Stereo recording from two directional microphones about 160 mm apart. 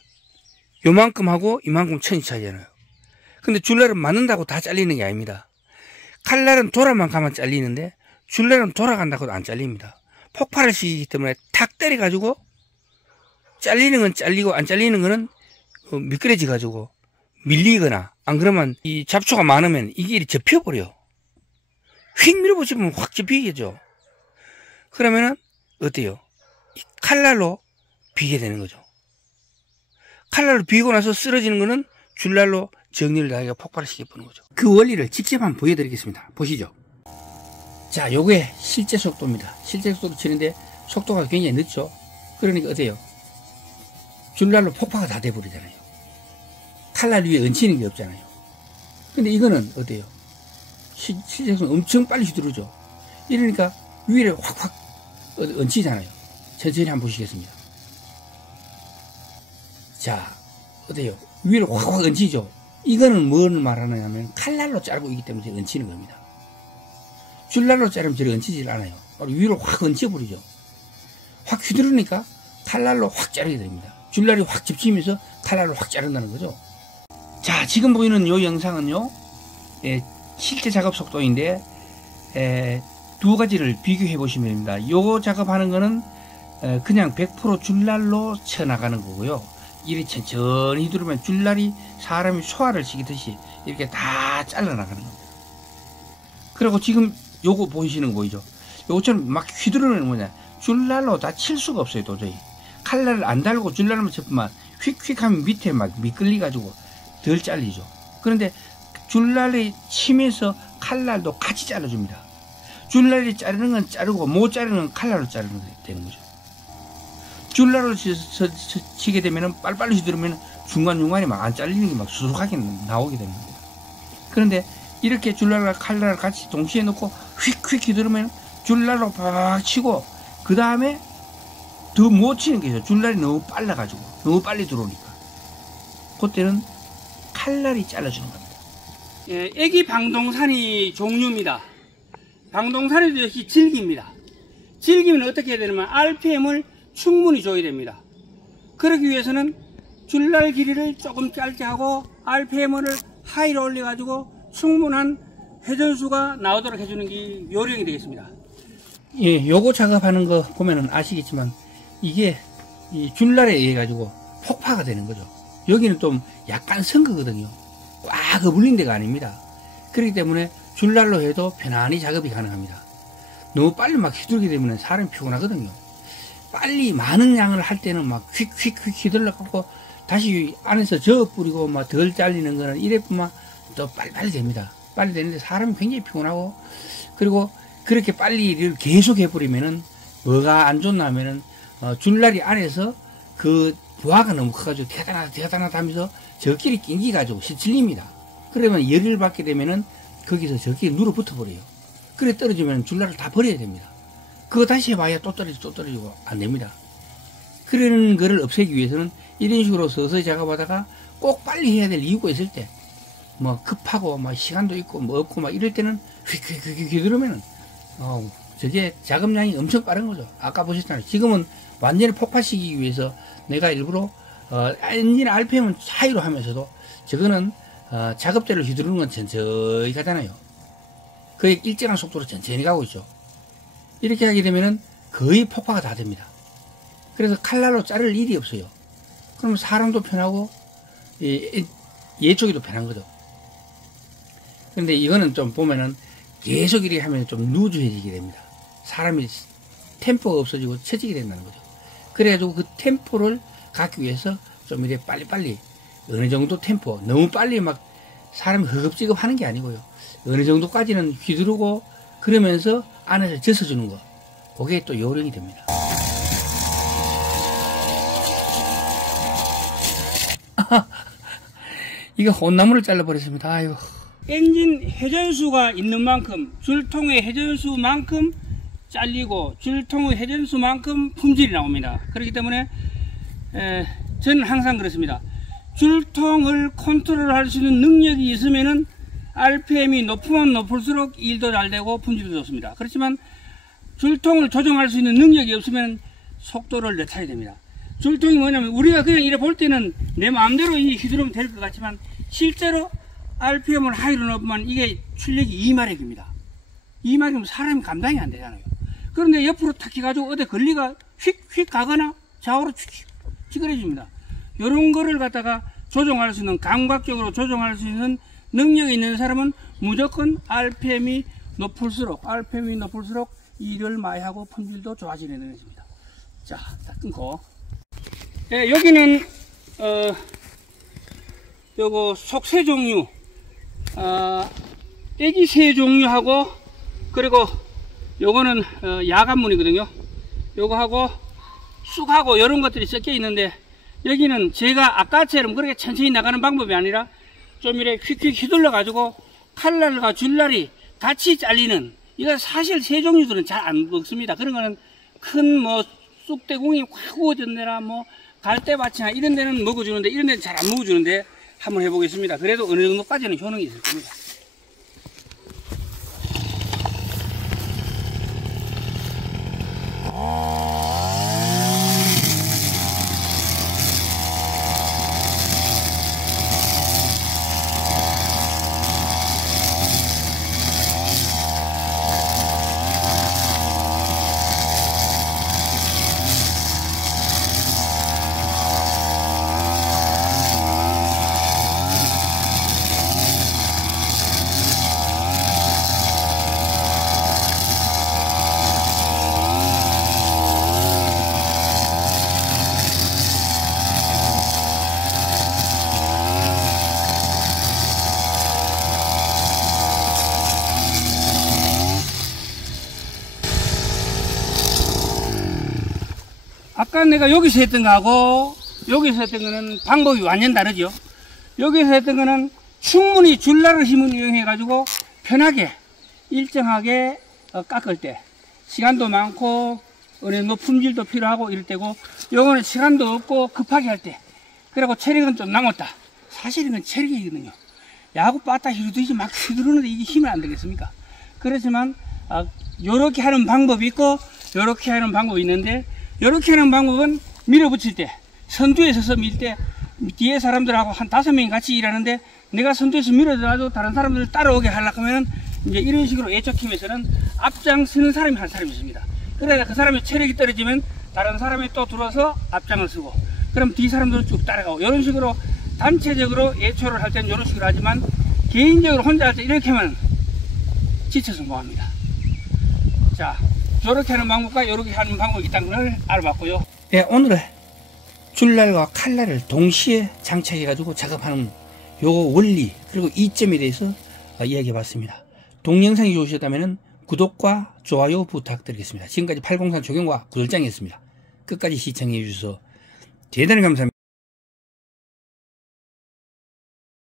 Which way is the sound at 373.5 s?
20° right (ahead or behind).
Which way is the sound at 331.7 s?
35° right (ahead or behind).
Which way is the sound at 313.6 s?
25° right (ahead or behind).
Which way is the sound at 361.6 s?
30° right (ahead or behind).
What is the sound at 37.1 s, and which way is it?
Vehicle, centre (ahead or behind).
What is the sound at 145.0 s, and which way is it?
A man's voice, 15° right (ahead or behind).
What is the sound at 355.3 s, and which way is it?
Speech, 35° right (ahead or behind).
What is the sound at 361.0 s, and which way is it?
Speech, 5° right (ahead or behind).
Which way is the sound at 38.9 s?
45° left (ahead or behind).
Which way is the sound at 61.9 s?
40° left (ahead or behind).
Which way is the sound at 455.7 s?
15° right (ahead or behind).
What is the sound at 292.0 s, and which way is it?
A man's voice, 30° right (ahead or behind).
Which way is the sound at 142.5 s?
20° right (ahead or behind).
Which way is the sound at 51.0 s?
40° left (ahead or behind).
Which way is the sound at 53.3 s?
60° left (ahead or behind).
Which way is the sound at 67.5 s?
45° left (ahead or behind).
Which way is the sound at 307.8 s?
25° right (ahead or behind).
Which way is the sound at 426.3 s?
25° right (ahead or behind).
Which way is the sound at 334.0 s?
25° right (ahead or behind).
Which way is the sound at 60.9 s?
55° left (ahead or behind).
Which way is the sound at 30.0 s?
10° right (ahead or behind).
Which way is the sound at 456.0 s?
25° right (ahead or behind).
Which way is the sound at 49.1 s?
50° left (ahead or behind).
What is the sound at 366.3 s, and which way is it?
Wild animals, 35° right (ahead or behind).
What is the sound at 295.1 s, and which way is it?
A man's voice, 30° right (ahead or behind).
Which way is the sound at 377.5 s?
15° right (ahead or behind).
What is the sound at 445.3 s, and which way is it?
Speech, 40° right (ahead or behind).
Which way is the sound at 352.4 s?
30° right (ahead or behind).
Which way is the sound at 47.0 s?
45° left (ahead or behind).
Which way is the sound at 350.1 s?
35° right (ahead or behind).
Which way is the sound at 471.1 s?
30° right (ahead or behind).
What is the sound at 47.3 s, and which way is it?
Speech, 45° left (ahead or behind).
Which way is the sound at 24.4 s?
10° right (ahead or behind).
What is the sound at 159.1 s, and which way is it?
Speech, 55° left (ahead or behind).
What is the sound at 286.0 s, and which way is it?
A man's voice, 25° right (ahead or behind).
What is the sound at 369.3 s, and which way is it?
Chainsaw, 40° right (ahead or behind).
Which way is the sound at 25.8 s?
10° right (ahead or behind).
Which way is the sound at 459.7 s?
30° right (ahead or behind).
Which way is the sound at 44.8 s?
45° left (ahead or behind).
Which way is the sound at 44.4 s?
65° left (ahead or behind).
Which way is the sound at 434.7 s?
15° right (ahead or behind).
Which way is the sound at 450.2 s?
Centre (ahead or behind).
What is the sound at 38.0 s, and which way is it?
Speech, 65° left (ahead or behind).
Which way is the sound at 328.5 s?
35° right (ahead or behind).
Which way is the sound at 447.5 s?
Centre (ahead or behind).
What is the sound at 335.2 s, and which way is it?
Speech, 15° right (ahead or behind).